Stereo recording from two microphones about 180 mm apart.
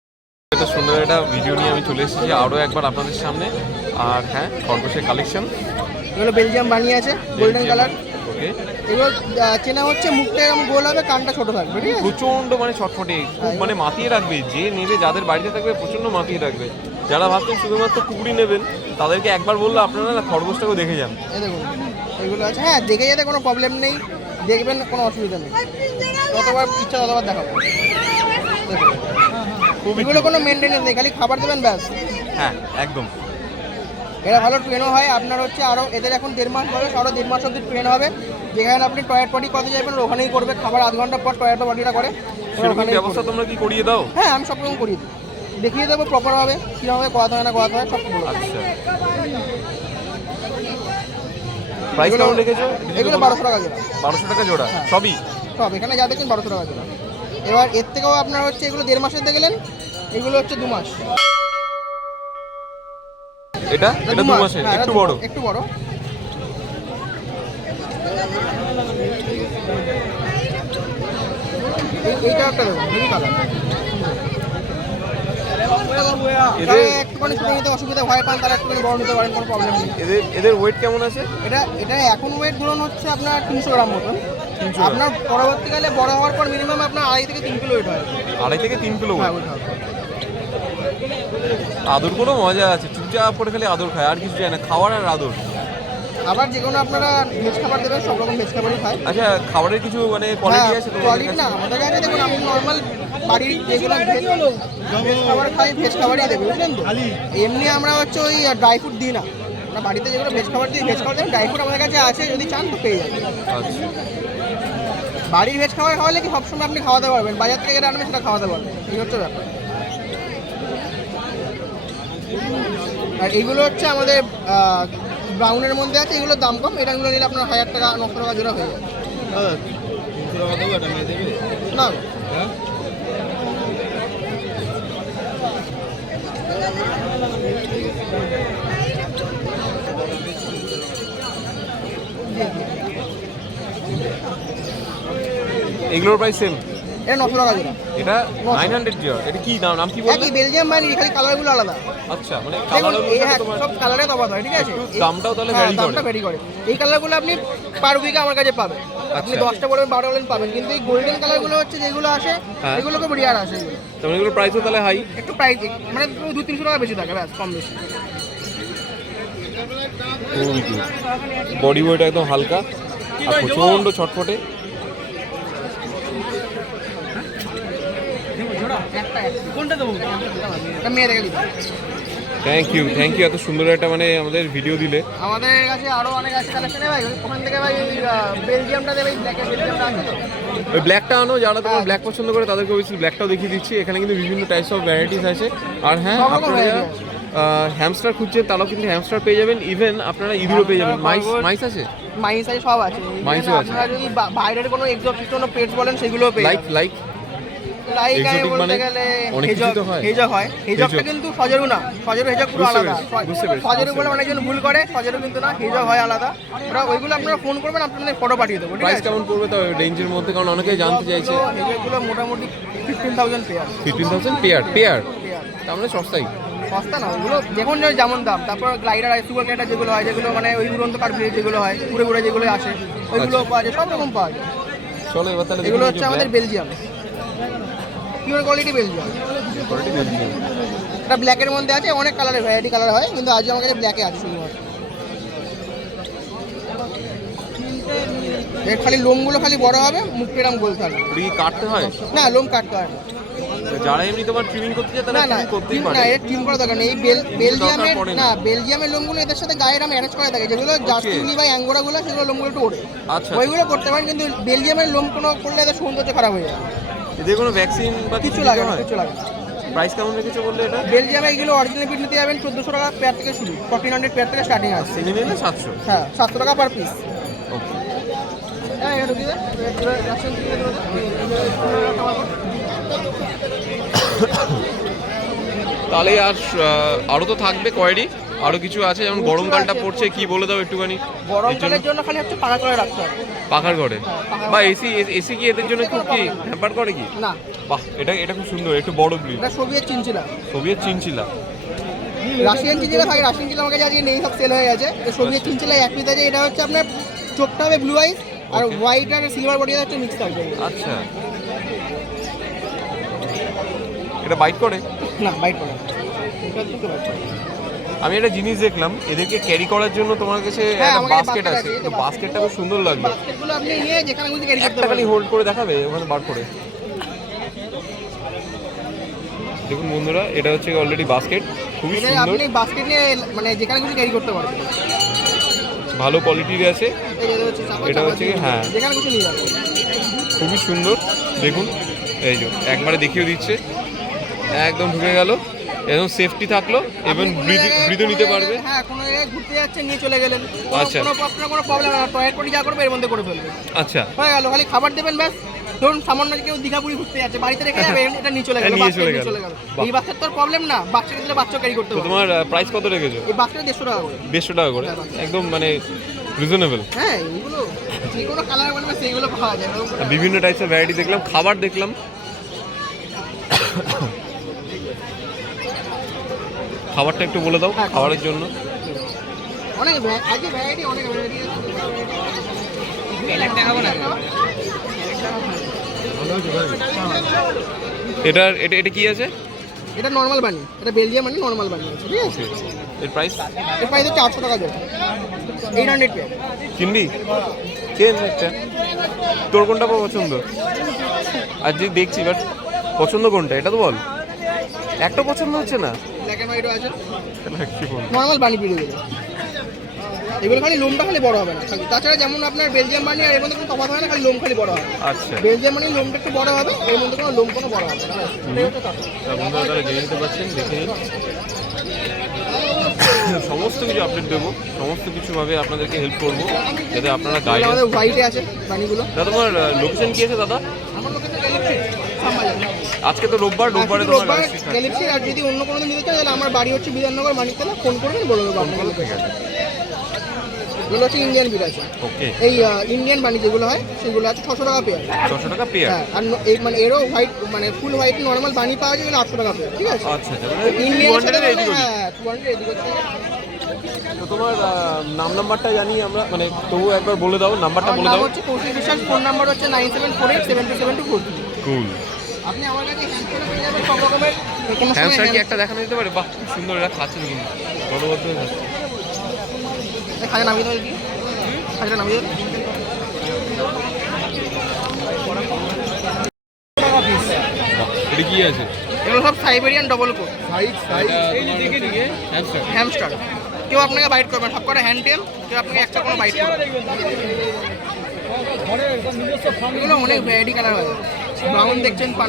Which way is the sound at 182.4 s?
10° right (ahead or behind).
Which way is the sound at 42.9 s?
10° right (ahead or behind).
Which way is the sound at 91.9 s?
10° right (ahead or behind).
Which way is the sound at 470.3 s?
25° right (ahead or behind).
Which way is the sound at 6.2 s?
10° left (ahead or behind).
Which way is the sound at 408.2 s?
25° left (ahead or behind).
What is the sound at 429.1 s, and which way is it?
A man's voice, 10° right (ahead or behind).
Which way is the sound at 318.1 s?
10° right (ahead or behind).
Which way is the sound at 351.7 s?
10° right (ahead or behind).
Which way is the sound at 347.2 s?
35° left (ahead or behind).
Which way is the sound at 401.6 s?
10° right (ahead or behind).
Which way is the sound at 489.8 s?
30° left (ahead or behind).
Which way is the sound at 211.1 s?
5° right (ahead or behind).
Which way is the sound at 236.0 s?
10° left (ahead or behind).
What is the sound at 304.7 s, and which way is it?
Speech, 15° left (ahead or behind).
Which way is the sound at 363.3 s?
15° left (ahead or behind).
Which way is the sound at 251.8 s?
25° left (ahead or behind).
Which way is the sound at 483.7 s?
25° right (ahead or behind).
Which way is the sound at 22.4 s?
15° left (ahead or behind).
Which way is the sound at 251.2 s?
5° right (ahead or behind).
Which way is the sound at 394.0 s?
20° left (ahead or behind).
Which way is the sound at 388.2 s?
5° right (ahead or behind).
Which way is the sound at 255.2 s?
20° left (ahead or behind).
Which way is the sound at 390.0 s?
25° left (ahead or behind).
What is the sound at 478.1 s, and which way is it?
A man's voice, 30° left (ahead or behind).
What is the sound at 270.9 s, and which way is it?
A man's voice, 10° left (ahead or behind).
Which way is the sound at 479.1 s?
Centre (ahead or behind).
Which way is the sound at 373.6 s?
25° right (ahead or behind).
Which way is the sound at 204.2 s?
Centre (ahead or behind).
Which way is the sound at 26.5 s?
Centre (ahead or behind).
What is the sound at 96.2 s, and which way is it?
Speech, 5° left (ahead or behind).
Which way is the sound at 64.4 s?
15° right (ahead or behind).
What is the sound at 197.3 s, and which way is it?
Speech, 15° right (ahead or behind).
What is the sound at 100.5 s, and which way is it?
Speech, 15° left (ahead or behind).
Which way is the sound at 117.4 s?
10° left (ahead or behind).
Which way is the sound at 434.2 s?
15° left (ahead or behind).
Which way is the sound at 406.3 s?
75° right (ahead or behind).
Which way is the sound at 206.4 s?
20° right (ahead or behind).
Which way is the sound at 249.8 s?
65° left (ahead or behind).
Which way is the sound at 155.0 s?
10° right (ahead or behind).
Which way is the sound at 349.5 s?
15° left (ahead or behind).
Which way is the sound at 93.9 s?
10° right (ahead or behind).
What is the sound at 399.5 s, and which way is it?
Speech, 15° right (ahead or behind).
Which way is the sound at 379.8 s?
25° left (ahead or behind).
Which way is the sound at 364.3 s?
5° right (ahead or behind).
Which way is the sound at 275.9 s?
10° left (ahead or behind).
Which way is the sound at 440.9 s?
25° left (ahead or behind).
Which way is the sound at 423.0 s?
15° right (ahead or behind).